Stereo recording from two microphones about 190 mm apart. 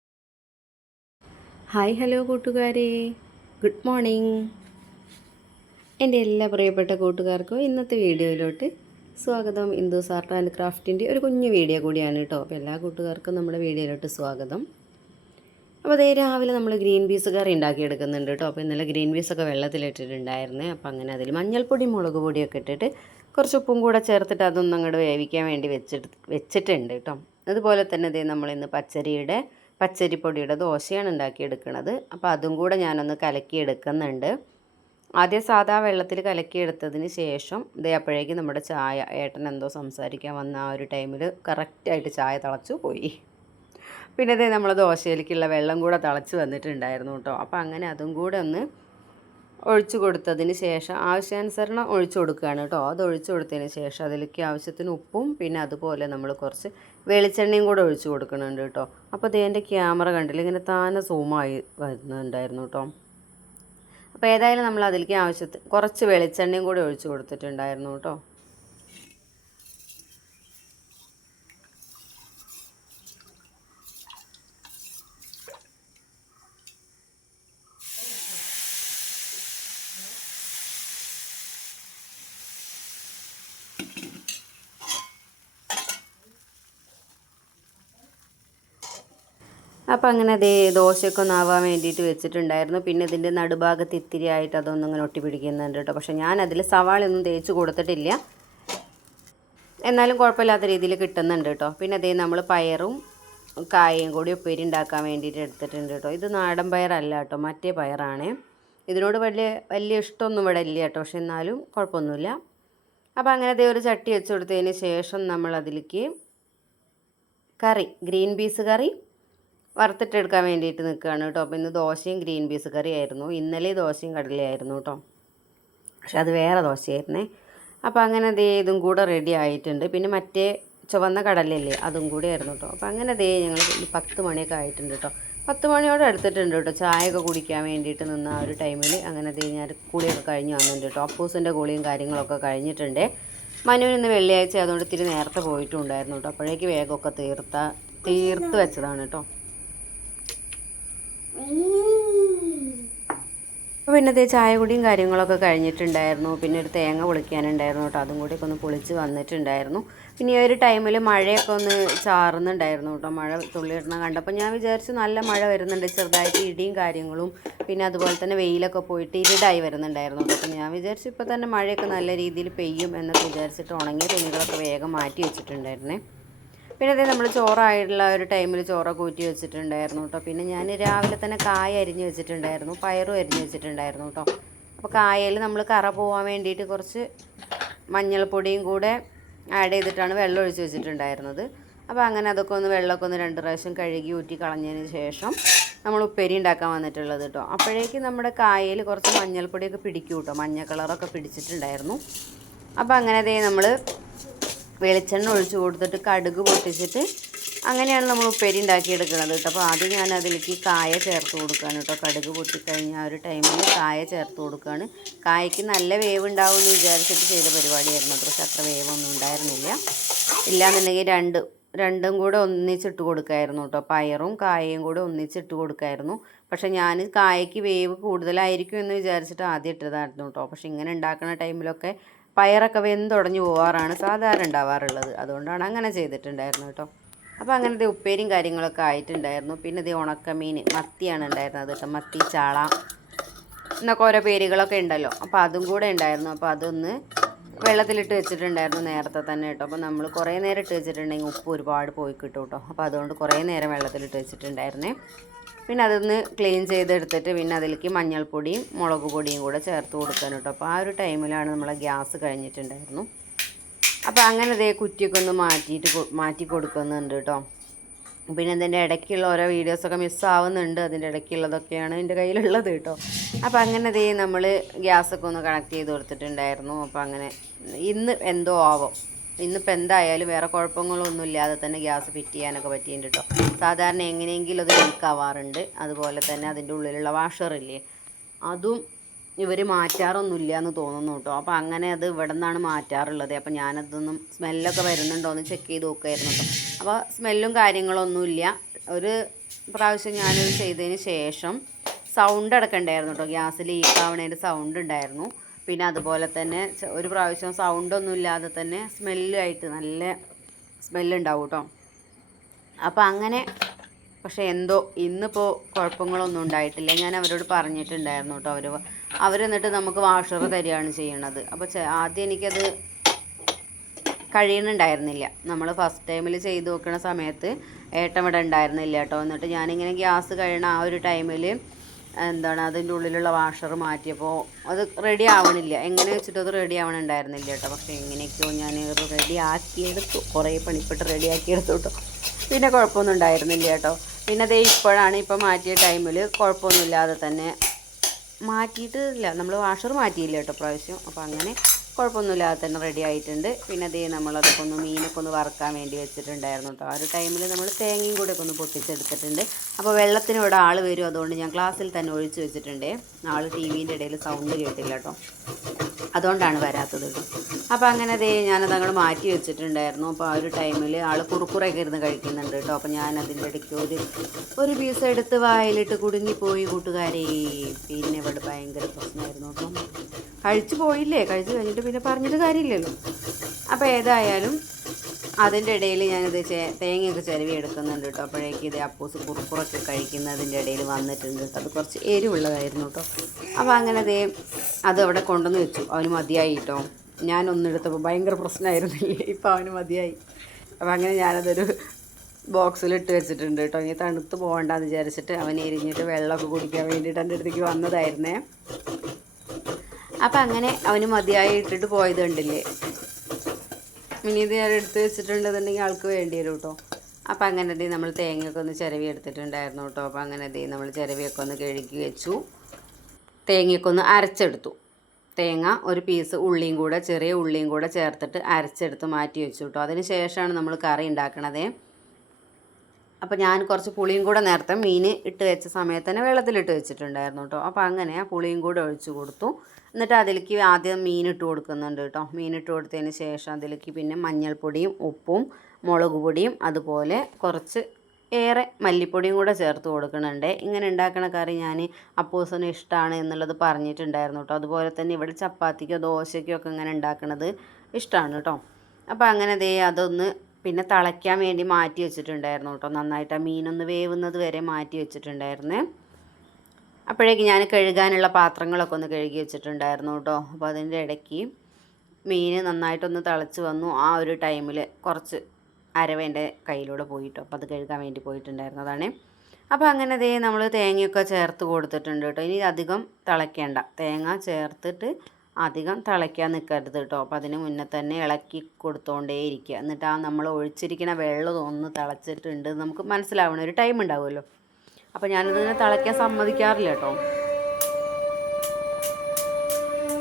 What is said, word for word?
Hi hello കൂട്ടുകാരെ, good morning. എൻ്റെ എല്ലാ പ്രിയപ്പെട്ട കൂട്ടുകാർക്കും ഇന്നത്തെ വീഡിയോയിലോട്ട് സ്വാഗതം. ഇന്ദുസ് ആർട്ട് ആൻഡ് ക്രാഫ്റ്റിൻ്റെ ഒരു കുഞ്ഞു വീഡിയോ കൂടിയാണ് കേട്ടോ. അപ്പോൾ എല്ലാ കൂട്ടുകാർക്കും നമ്മുടെ വീഡിയോയിലോട്ട് സ്വാഗതം. അപ്പോൾ അതേ രാവിലെ നമ്മൾ ഗ്രീൻ പീസ് കറി ഉണ്ടാക്കിയെടുക്കുന്നുണ്ട് കേട്ടോ. അപ്പോൾ ഇന്നലെ ഗ്രീൻ പീസൊക്കെ വെള്ളത്തിലിട്ടിട്ടുണ്ടായിരുന്നേ. അപ്പോൾ അങ്ങനെ അതിൽ മഞ്ഞൾപ്പൊടി മുളക് പൊടിയൊക്കെ ഇട്ടിട്ട് കുറച്ച് ഉപ്പും കൂടെ ചേർത്തിട്ട് അതൊന്നും അങ്ങോട്ട് വേവിക്കാൻ വേണ്ടി വെച്ചിട്ട് വെച്ചിട്ടുണ്ട് കേട്ടോ. അതുപോലെ തന്നെ ഇതേ നമ്മളിന്ന് പച്ചരിയുടെ പച്ചരിപ്പൊടിയുടെ ദോശയാണ് ഉണ്ടാക്കിയെടുക്കുന്നത്. അപ്പോൾ അതും കൂടെ ഞാനൊന്ന് കലക്കിയെടുക്കുന്നുണ്ട്. ആദ്യം സാധാ വെള്ളത്തിൽ കലക്കിയെടുത്തതിന് ശേഷം ഇതേ അപ്പോഴേക്കും നമ്മുടെ ചായ, ഏട്ടൻ എന്തോ സംസാരിക്കാൻ വന്ന ആ ഒരു ടൈമിൽ കറക്റ്റായിട്ട് ചായ തിളച്ചു പോയി. പിന്നെ ഇതേ നമ്മൾ ദോശയിലേക്കുള്ള വെള്ളം കൂടെ തിളച്ച് വന്നിട്ടുണ്ടായിരുന്നു കേട്ടോ. അപ്പോൾ അങ്ങനെ അതും കൂടെ ഒന്ന് ഒഴിച്ചു കൊടുത്തതിന് ശേഷം ആവശ്യാനുസരണം ഒഴിച്ചു കൊടുക്കുകയാണ് കേട്ടോ. അത് ഒഴിച്ചു കൊടുത്തതിന് ശേഷം അതിലേക്ക് ആവശ്യത്തിന് ഉപ്പും പിന്നെ അതുപോലെ നമ്മൾ കുറച്ച് വെളിച്ചെണ്ണയും കൂടെ ഒഴിച്ചു കൊടുക്കുന്നുണ്ട് കേട്ടോ. അപ്പോൾ ഇത് എൻ്റെ ക്യാമറ കണ്ടില്ല, ഇങ്ങനെ താനെ സൂമായി വരുന്നുണ്ടായിരുന്നു കേട്ടോ. അപ്പോൾ ഏതായാലും നമ്മൾ അതിലേക്ക് ആവശ്യത്തിന് കുറച്ച് വെളിച്ചെണ്ണയും കൂടെ ഒഴിച്ചു കൊടുത്തിട്ടുണ്ടായിരുന്നു കേട്ടോ. അപ്പോൾ അങ്ങനെ അതേ ദോശയൊക്കെ ഒന്ന് ആവാൻ വേണ്ടിയിട്ട് വെച്ചിട്ടുണ്ടായിരുന്നു. പിന്നെ ഇതിൻ്റെ നടുഭാഗത്ത് ഇത്തിരി ആയിട്ട് അതൊന്നും ഇങ്ങനെ ഒട്ടി പിടിക്കുന്നുണ്ട് കേട്ടോ. പക്ഷേ ഞാനതിൽ സവാളയൊന്നും തേച്ച് കൊടുത്തിട്ടില്ല, എന്നാലും കുഴപ്പമില്ലാത്ത രീതിയിൽ കിട്ടുന്നുണ്ട് കേട്ടോ. പിന്നെ അതേ നമ്മൾ പയറും കായയും കൂടി ഉപ്പേരി ഉണ്ടാക്കാൻ വേണ്ടിയിട്ട് എടുത്തിട്ടുണ്ട് കേട്ടോ. ഇത് നാടൻ പയറല്ല കേട്ടോ, മറ്റേ പയറാണ്. ഇതിനോട് വലിയ വലിയ ഇഷ്ടമൊന്നും ഇവിടെ ഇല്ല കേട്ടോ, പക്ഷെ എന്നാലും കുഴപ്പമൊന്നുമില്ല. അപ്പോൾ അങ്ങനെ അതേ ഒരു ചട്ടി വെച്ച് കൊടുത്തതിന് ശേഷം നമ്മൾ അതിലേക്ക് കറി, ഗ്രീൻ പീസ് കറി വറുത്തിട്ടെടുക്കാൻ വേണ്ടിയിട്ട് നിൽക്കുകയാണ് കേട്ടോ. അപ്പോൾ ഇന്ന് ദോശയും ഗ്രീൻ പീസ് കറി ആയിരുന്നു. ഇന്നലെ ദോശയും കടലയായിരുന്നു കേട്ടോ, പക്ഷെ അത് വേറെ ദോശയായിരുന്നേ. അപ്പോൾ അങ്ങനെ ദേ ഇതും കൂടെ റെഡി ആയിട്ടുണ്ട്. പിന്നെ മറ്റേ ചുവന്ന കടലയല്ലേ, അതും കൂടെ ആയിരുന്നു കേട്ടോ. അപ്പോൾ അങ്ങനെ ദേ ഞങ്ങൾ പത്ത് മണിയൊക്കെ ആയിട്ടുണ്ട് കേട്ടോ. പത്ത് മണിയോടെ എടുത്തിട്ടുണ്ട് കേട്ടോ. ചായയൊക്കെ കുടിക്കാൻ വേണ്ടിയിട്ട് നിന്ന ആ ഒരു ടൈമിൽ അങ്ങനെ ദേ ഞാൻ കുളിയൊക്കെ കഴിഞ്ഞ് വന്നിട്ടുണ്ട് കേട്ടോ. അപ്പൂസിൻ്റെ കുളിയും കാര്യങ്ങളൊക്കെ കഴിഞ്ഞിട്ടുണ്ട്. മനുവിന് ഇന്ന് വെള്ളിയാഴ്ച അതുകൊണ്ട് ഇത്തിരി നേരത്തെ പോയിട്ടുണ്ടായിരുന്നു കേട്ടോ. അപ്പോഴേക്ക് വേഗമൊക്കെ തീർത്ത തീർത്ത് വെച്ചതാണ് കേട്ടോ. അപ്പോൾ പിന്നത്തെ ചായ കുടിയും കാര്യങ്ങളൊക്കെ കഴിഞ്ഞിട്ടുണ്ടായിരുന്നു. പിന്നെ ഒരു തേങ്ങ പൊളിക്കാനുണ്ടായിരുന്നു കേട്ടോ, അതും കൂടിയൊക്കെ ഒന്ന് പൊളിച്ച് വന്നിട്ടുണ്ടായിരുന്നു. പിന്നെ ഈ ഒരു ടൈമിൽ മഴയൊക്കെ ഒന്ന് ചാറുന്നുണ്ടായിരുന്നു കേട്ടോ. മഴ തുള്ളിയിടണം കണ്ടപ്പോൾ ഞാൻ വിചാരിച്ചു നല്ല മഴ വരുന്നുണ്ട്, ചെറുതായിട്ട് ഇടിയും കാര്യങ്ങളും പിന്നെ അതുപോലെ തന്നെ വെയിലൊക്കെ പോയിട്ട് ഇരുടായി വരുന്നുണ്ടായിരുന്നു കേട്ടോ. അപ്പോൾ ഞാൻ വിചാരിച്ചു ഇപ്പോൾ തന്നെ മഴയൊക്കെ നല്ല രീതിയിൽ പെയ്യും എന്നൊക്കെ വിചാരിച്ചിട്ട് ഉണങ്ങിയ തുണികളൊക്കെ വേഗം മാറ്റി വെച്ചിട്ടുണ്ടായിരുന്നേ. പിന്നെ അതേ നമ്മൾ ചോറായിട്ടുള്ള ഒരു ടൈമിൽ ചോറൊക്കെ ഊറ്റി വെച്ചിട്ടുണ്ടായിരുന്നു കേട്ടോ. പിന്നെ ഞാൻ രാവിലെ തന്നെ കായ അരിഞ്ഞ് വെച്ചിട്ടുണ്ടായിരുന്നു, പയറും അരിഞ്ഞ് വെച്ചിട്ടുണ്ടായിരുന്നു കേട്ടോ. അപ്പോൾ കായയിൽ നമ്മൾ കറ പോകാൻ വേണ്ടിയിട്ട് കുറച്ച് മഞ്ഞൾപ്പൊടിയും കൂടെ ആഡ് ചെയ്തിട്ടാണ് വെള്ളം ഒഴിച്ച് വെച്ചിട്ടുണ്ടായിരുന്നത്. അപ്പോൾ അങ്ങനെ അതൊക്കെ ഒന്ന് വെള്ളമൊക്കെ ഒന്ന് രണ്ട് പ്രാവശ്യം കഴുകി ഊറ്റി കളഞ്ഞതിന് ശേഷം നമ്മൾ ഉപ്പേരി ഉണ്ടാക്കാൻ വന്നിട്ടുള്ളത് കേട്ടോ. അപ്പോഴേക്കും നമ്മുടെ കായയിൽ കുറച്ച് മഞ്ഞൾപ്പൊടിയൊക്കെ പിടിക്കും കേട്ടോ, മഞ്ഞ കളറൊക്കെ പിടിച്ചിട്ടുണ്ടായിരുന്നു. അപ്പോൾ അങ്ങനെ അതേ നമ്മൾ വെളിച്ചെണ്ണ ഒഴിച്ച് കൊടുത്തിട്ട് കടുക് പൊട്ടിച്ചിട്ട് അങ്ങനെയാണ് നമ്മൾ ഉപ്പേരി ഉണ്ടാക്കിയെടുക്കുന്നത് കേട്ടോ. അപ്പോൾ ആദ്യം ഞാൻ അതിലേക്ക് കായ ചേർത്ത് കൊടുക്കുകയാണ് കേട്ടോ. കടുക് പൊട്ടിക്കഴിഞ്ഞ ആ ഒരു ടൈമിൽ കായ ചേർത്ത് കൊടുക്കുകയാണ്. കായയ്ക്ക് നല്ല വേവ് ഉണ്ടാവും എന്ന് വിചാരിച്ചിട്ട് ചെയ്ത പരിപാടിയായിരുന്നു, പക്ഷെ അത്ര വേവൊന്നും ഉണ്ടായിരുന്നില്ല. ഇല്ലയെന്നുണ്ടെങ്കിൽ രണ്ട് രണ്ടും കൂടെ ഒന്നിച്ചിട്ട് കൊടുക്കായിരുന്നു കേട്ടോ. പയറും കായയും കൂടെ ഒന്നിച്ചിട്ട് കൊടുക്കായിരുന്നു. പക്ഷേ ഞാൻ കായയ്ക്ക് വേവ് കൂടുതലായിരിക്കും എന്ന് വിചാരിച്ചിട്ട് ആദ്യം ഇട്ടതായിരുന്നു കേട്ടോ. പക്ഷെ ഇങ്ങനെ ഉണ്ടാക്കുന്ന ടൈമിലൊക്കെ പയറൊക്കെ വെന്തുടഞ്ഞ് പോവാറാണ് സാധാരണ ഉണ്ടാവാറുള്ളത്, അതുകൊണ്ടാണ് അങ്ങനെ ചെയ്തിട്ടുണ്ടായിരുന്നു കേട്ടോ. അപ്പോൾ അങ്ങനത്തെ ഉപ്പേരിയും കാര്യങ്ങളൊക്കെ ആയിട്ടുണ്ടായിരുന്നു. പിന്നെ ഇത് ഉണക്കമീൻ മത്തിയാണ് ഉണ്ടായിരുന്നത് കേട്ടോ, മത്തി ചാള എന്നൊക്കെ ഓരോ പേരുകളൊക്കെ ഉണ്ടല്ലോ. അപ്പോൾ അതും കൂടെ ഉണ്ടായിരുന്നു. അപ്പോൾ അതൊന്ന് വെള്ളത്തിലിട്ട് വെച്ചിട്ടുണ്ടായിരുന്നു നേരത്തെ തന്നെ കേട്ടോ. അപ്പോൾ നമ്മൾ കുറേ നേരം ഇട്ട് വെച്ചിട്ടുണ്ടെങ്കിൽ ഉപ്പ് ഒരുപാട് പോയി കിട്ടും കേട്ടോ. അപ്പോൾ അതുകൊണ്ട് കുറേ നേരം വെള്ളത്തിലിട്ട് വെച്ചിട്ടുണ്ടായിരുന്നേ. പിന്നെ അതൊന്ന് ക്ലീൻ ചെയ്തെടുത്തിട്ട് പിന്നെ അതിലേക്ക് മഞ്ഞൾപ്പൊടിയും മുളക് പൊടിയും കൂടെ ചേർത്ത് കൊടുക്കാൻ കേട്ടോ. അപ്പോൾ ആ ഒരു ടൈമിലാണ് നമ്മളെ ഗ്യാസ് കഴിഞ്ഞിട്ടുണ്ടായിരുന്നു. അപ്പോൾ അങ്ങനെ അതേ കുറ്റിയൊക്കെ ഒന്ന് മാറ്റിയിട്ട് മാറ്റി കൊടുക്കുന്നുണ്ട് കേട്ടോ. പിന്നെ ഇതിൻ്റെ ഇടയ്ക്കുള്ള ഓരോ വീഡിയോസൊക്കെ മിസ്സാവുന്നുണ്ട്. അതിൻ്റെ ഇടയ്ക്കുള്ളതൊക്കെയാണ് എൻ്റെ കയ്യിലുള്ളത് കേട്ടോ. അപ്പോൾ അങ്ങനെ ദേ നമ്മൾ ഗ്യാസൊക്കെ ഒന്ന് കണക്ട് ചെയ്ത് കൊടുത്തിട്ടുണ്ടായിരുന്നു. അപ്പോൾ അങ്ങനെ ഇന്ന് എന്തോ ആവും, ഇന്നിപ്പോൾ എന്തായാലും വേറെ കുഴപ്പങ്ങളൊന്നും ഇല്ലാതെ തന്നെ ഗ്യാസ് ഫിറ്റ് ചെയ്യാനൊക്കെ പറ്റിയിട്ടുണ്ട് കേട്ടോ. സാധാരണ എങ്ങനെയെങ്കിലും അത് ലീക്ക് ആവാറുണ്ട്. അതുപോലെ തന്നെ അതിൻ്റെ ഉള്ളിലുള്ള വാഷറില്ലേ, അതും ഇവർ മാറ്റാറൊന്നുമില്ല എന്ന് തോന്നുന്നു കേട്ടോ. അപ്പോൾ അങ്ങനെ അത് ഇവിടെ നിന്നാണ് മാറ്റാറുള്ളത്. അപ്പോൾ ഞാനതൊന്നും സ്മെല്ലൊക്കെ വരുന്നുണ്ടോ എന്ന് ചെക്ക് ചെയ്ത് നോക്കുമായിരുന്നു കേട്ടോ. അപ്പോൾ സ്മെല്ലും കാര്യങ്ങളൊന്നുമില്ല. ഒരു പ്രാവശ്യം ഞാനത് ചെയ്തതിന് ശേഷം സൗണ്ട് അടക്കണ്ടായിരുന്നു കേട്ടോ. ഗ്യാസ് ലീക്ക് ആവണേൻ്റെ സൗണ്ട് ഉണ്ടായിരുന്നു. പിന്നെ അതുപോലെ തന്നെ ഒരു പ്രാവശ്യം സൗണ്ടൊന്നും ഇല്ലാതെ തന്നെ സ്മെല്ലായിട്ട് നല്ല സ്മെല്ലുണ്ടാവും കേട്ടോ. അപ്പോൾ അങ്ങനെ പക്ഷേ എന്തോ ഇന്നിപ്പോൾ കുഴപ്പങ്ങളൊന്നും ഉണ്ടായിട്ടില്ല. ഞാൻ അവരോട് പറഞ്ഞിട്ടുണ്ടായിരുന്നു കേട്ടോ. അവർ അവരെന്നിട്ട് നമുക്ക് വാഷർ തരികയാണ് ചെയ്യണത്. അപ്പോൾ ആദ്യം എനിക്കത് കഴിയുന്നുണ്ടായിരുന്നില്ല. നമ്മൾ ഫസ്റ്റ് ടൈമിൽ ചെയ്ത് നോക്കുന്ന സമയത്ത് ഏട്ടൻ ഇവിടെ ഉണ്ടായിരുന്നില്ല കേട്ടോ. എന്നിട്ട് ഞാനിങ്ങനെ ഗ്യാസ് കഴിയണ ആ ഒരു ടൈമിൽ എന്താണ് അതിൻ്റെ ഉള്ളിലുള്ള വാഷർ മാറ്റിയപ്പോൾ അത് റെഡി ആവണില്ല. എങ്ങനെ വെച്ചിട്ട് അത് റെഡി ആവണുണ്ടായിരുന്നില്ല കേട്ടോ. പക്ഷേ എങ്ങനെയൊക്കെയോ ഞാൻ റെഡി ആക്കിയെടുത്തു, കുറേ പണിപ്പെട്ട് റെഡി ആക്കിയെടുത്തു കേട്ടോ. പിന്നെ കുഴപ്പമൊന്നും ഉണ്ടായിരുന്നില്ല കേട്ടോ. പിന്നെ അതേ ഇപ്പോഴാണ് ഇപ്പോൾ മാറ്റിയ ടൈമിൽ കുഴപ്പമൊന്നുമില്ലാതെ തന്നെ മാറ്റിയിട്ടില്ല. നമ്മൾ വാഷർ മാറ്റിയില്ല കേട്ടോ പ്രാവശ്യം. അപ്പോൾ അങ്ങനെ കുഴപ്പമൊന്നുമില്ലാതെ തന്നെ റെഡി ആയിട്ടുണ്ട്. പിന്നെ അതേ നമ്മളതൊക്കെ ഒന്ന് മീനൊക്കെ ഒന്ന് വറുക്കാൻ വേണ്ടി വെച്ചിട്ടുണ്ടായിരുന്നു കേട്ടോ. ആ ഒരു ടൈമിൽ നമ്മൾ തേങ്ങയും കൂടെ ഒക്കെ ഒന്ന് പൊട്ടിച്ചെടുത്തിട്ടുണ്ട്. അപ്പോൾ വെള്ളത്തിന് ഇവിടെ ആൾ വരും, അതുകൊണ്ട് ഞാൻ ക്ലാസ്സിൽ തന്നെ ഒഴിച്ച് വെച്ചിട്ടുണ്ട്. ആൾ ടി വിൻ്റെ ഇടയിൽ സൗണ്ട് കേട്ടില്ല കേട്ടോ, അതുകൊണ്ടാണ് വരാത്തത് കേട്ടോ. അപ്പോൾ അങ്ങനെ അതേ ഞാനത് അങ്ങോട്ട് മാറ്റി വെച്ചിട്ടുണ്ടായിരുന്നു. അപ്പോൾ ആ ഒരു ടൈമിൽ ആൾ കുറുക്കുറയൊക്കെ ഇരുന്ന് കഴിക്കുന്നുണ്ട് കേട്ടോ. അപ്പോൾ ഞാൻ അതിൻ്റെ ഇടയ്ക്ക് ഒരു ഒരു പീസ് എടുത്ത് വായിലിട്ട് കുടുങ്ങിപ്പോയി കൂട്ടുകാരെ. പിന്നെ ഇവിടെ ഭയങ്കര പ്രശ്നമായിരുന്നു കേട്ടോ. കഴിച്ചു പോയില്ലേ, കഴിച്ച് കഴിഞ്ഞിട്ട് പിന്നെ പറഞ്ഞിട്ട് കാര്യമില്ലല്ലോ. അപ്പോൾ ഏതായാലും അതിൻ്റെ ഇടയിൽ ഞാനിത് ചേ തേങ്ങയൊക്കെ ചിരവി എടുക്കുന്നുണ്ട് കേട്ടോ. അപ്പോഴേക്ക് ഇത് അപ്പൂസ് കുറുക്കുറൊക്കെ കഴിക്കുന്നതിൻ്റെ ഇടയിൽ വന്നിട്ടുണ്ട്. അത് കുറച്ച് എരിവുള്ളതായിരുന്നു കേട്ടോ. അപ്പോൾ അങ്ങനെ അതേ അത് അവിടെ കൊണ്ടുവന്ന് വെച്ചു. അവന് മതിയായി കേട്ടോ. ഞാനൊന്നെടുത്തപ്പോൾ ഭയങ്കര പ്രശ്നമായിരുന്നില്ലേ, ഇപ്പോൾ അവന് മതിയായി. അപ്പോൾ അങ്ങനെ ഞാനതൊരു ബോക്സിലിട്ട് വെച്ചിട്ടുണ്ട് കേട്ടോ. ഇനി തണുത്ത് പോകണ്ടെന്ന് വിചാരിച്ചിട്ട് അവൻ എരിഞ്ഞിട്ട് വെള്ളമൊക്കെ കുടിക്കാൻ വേണ്ടിയിട്ട് എൻ്റെ അടുത്തേക്ക് വന്നതായിരുന്നേ. അപ്പം അങ്ങനെ അവന് മതിയായി ഇട്ടിട്ട് പോയത് കണ്ടില്ലേ. ഇനി ഇത് ഞാൻ എടുത്ത് വെച്ചിട്ടുണ്ടെന്നുണ്ടെങ്കിൽ ആൾക്ക് വേണ്ടി വരും കേട്ടോ. അപ്പം അങ്ങനെ ദേ നമ്മൾ തേങ്ങയൊക്കെ ഒന്ന് ചിരവി എടുത്തിട്ടുണ്ടായിരുന്നു കേട്ടോ. അപ്പം അങ്ങനെ ദേ നമ്മൾ ചിരവിയൊക്കെ ഒന്ന് കഴുകി വെച്ചു. തേങ്ങയൊക്കെ ഒന്ന് അരച്ചെടുത്തു. തേങ്ങ ഒരു പീസ് ഉള്ളിയും കൂടെ ചെറിയ ഉള്ളിയും കൂടെ ചേർത്തിട്ട് അരച്ചെടുത്ത് മാറ്റി വെച്ചു കേട്ടോ. അതിന് ശേഷമാണ് നമ്മൾ കറി ഉണ്ടാക്കണത്. അപ്പോൾ ഞാൻ കുറച്ച് പുളിയും കൂടെ നേരത്തെ മീൻ ഇട്ട് വെച്ച സമയത്ത് തന്നെ വെള്ളത്തിലിട്ട് വെച്ചിട്ടുണ്ടായിരുന്നു കേട്ടോ. അപ്പോൾ അങ്ങനെ ആ പുളിയും കൂടെ ഒഴിച്ച് കൊടുത്തു. എന്നിട്ട് അതിലേക്ക് ആദ്യം മീനിട്ട് കൊടുക്കുന്നുണ്ട് കേട്ടോ. മീനിട്ട് കൊടുത്തതിന് ശേഷം അതിലേക്ക് പിന്നെ മഞ്ഞൾപ്പൊടിയും ഉപ്പും മുളക് പൊടിയും അതുപോലെ കുറച്ച് ഏറെ മല്ലിപ്പൊടിയും കൂടെ ചേർത്ത് കൊടുക്കുന്നുണ്ട്. ഇങ്ങനെ ഉണ്ടാക്കണ കറി ഞാൻ അപ്പൂസിന് ഇഷ്ടമാണ് എന്നുള്ളത് പറഞ്ഞിട്ടുണ്ടായിരുന്നു കേട്ടോ. അതുപോലെ തന്നെ ഇവിടെ ചപ്പാത്തിക്കോ ദോശയ്ക്കോ ഒക്കെ ഇങ്ങനെ ഉണ്ടാക്കണത് ഇഷ്ടമാണ് കേട്ടോ. അപ്പോൾ അങ്ങനെ ദേ അതൊന്ന് പിന്നെ തിളയ്ക്കാൻ വേണ്ടി മാറ്റി വെച്ചിട്ടുണ്ടായിരുന്നു കേട്ടോ. നന്നായിട്ട് ആ മീനൊന്ന് വേവുന്നത് വരെ മാറ്റി വെച്ചിട്ടുണ്ടായിരുന്നു. അപ്പോഴേക്ക് ഞാൻ കഴുകാനുള്ള പാത്രങ്ങളൊക്കെ ഒന്ന് കഴുകി വെച്ചിട്ടുണ്ടായിരുന്നു കേട്ടോ. അപ്പോൾ അതിൻ്റെ ഇടയ്ക്ക് മീൻ നന്നായിട്ടൊന്ന് തിളച്ച് വന്നു. ആ ഒരു ടൈമിൽ കുറച്ച് അരവ എൻ്റെ കയ്യിലൂടെ പോയിട്ടോ. അപ്പോൾ അത് കഴുകാൻ വേണ്ടി പോയിട്ടുണ്ടായിരുന്നതാണ്. അപ്പോൾ അങ്ങനെ ദേ നമ്മൾ തേങ്ങയൊക്കെ ചേർത്ത് കൊടുത്തിട്ടുണ്ട് കേട്ടോ. ഇനി അധികം തിളയ്ക്കേണ്ട, തേങ്ങ ചേർത്തിട്ട് അധികം തിളയ്ക്കാൻ നിൽക്കരുത് കേട്ടോ. അപ്പോൾ അതിന് മുന്നേ തന്നെ ഇളക്കി കൊടുത്തുകൊണ്ടേ ഇരിക്കുക. എന്നിട്ട് ആ നമ്മൾ ഒഴിച്ചിരിക്കുന്ന വെള്ളം ഒന്ന് തിളച്ചിട്ടുണ്ട് നമുക്ക് മനസ്സിലാവണ ഒരു ടൈം ഉണ്ടാവുമല്ലോ. അപ്പോൾ ഞാനിതിനെ തിളയ്ക്കാൻ സമ്മതിക്കാറില്ല കേട്ടോ.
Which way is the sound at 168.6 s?
5° right (ahead or behind).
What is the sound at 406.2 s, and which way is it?
Speech, 5° left (ahead or behind).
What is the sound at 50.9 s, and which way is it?
Speech, 5° right (ahead or behind).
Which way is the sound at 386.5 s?
35° right (ahead or behind).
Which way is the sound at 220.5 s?
40° right (ahead or behind).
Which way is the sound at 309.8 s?
45° right (ahead or behind).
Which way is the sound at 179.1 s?
45° right (ahead or behind).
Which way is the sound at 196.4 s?
5° right (ahead or behind).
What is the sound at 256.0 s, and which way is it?
A woman's voice, 45° right (ahead or behind).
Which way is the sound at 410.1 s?
Centre (ahead or behind).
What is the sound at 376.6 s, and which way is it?
Speech, 40° right (ahead or behind).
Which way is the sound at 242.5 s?
5° right (ahead or behind).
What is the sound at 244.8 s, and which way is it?
Speech, 5° right (ahead or behind).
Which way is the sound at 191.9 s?
Centre (ahead or behind).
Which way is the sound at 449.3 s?
Centre (ahead or behind).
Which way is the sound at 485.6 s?
35° right (ahead or behind).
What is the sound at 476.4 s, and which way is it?
Speech, 35° right (ahead or behind).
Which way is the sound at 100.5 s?
45° right (ahead or behind).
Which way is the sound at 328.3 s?
35° right (ahead or behind).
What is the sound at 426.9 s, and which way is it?
A woman's voice, 35° right (ahead or behind).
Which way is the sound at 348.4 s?
5° left (ahead or behind).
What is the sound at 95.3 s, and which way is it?
A woman's voice, 5° right (ahead or behind).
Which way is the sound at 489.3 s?
35° right (ahead or behind).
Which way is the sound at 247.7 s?
40° right (ahead or behind).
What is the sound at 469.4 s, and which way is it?
Speech, 5° left (ahead or behind).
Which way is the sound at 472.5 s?
5° left (ahead or behind).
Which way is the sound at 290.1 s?
5° left (ahead or behind).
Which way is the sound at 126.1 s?
5° right (ahead or behind).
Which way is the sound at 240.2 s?
45° right (ahead or behind).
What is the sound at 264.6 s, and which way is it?
Speech, 40° right (ahead or behind).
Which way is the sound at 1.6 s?
10° right (ahead or behind).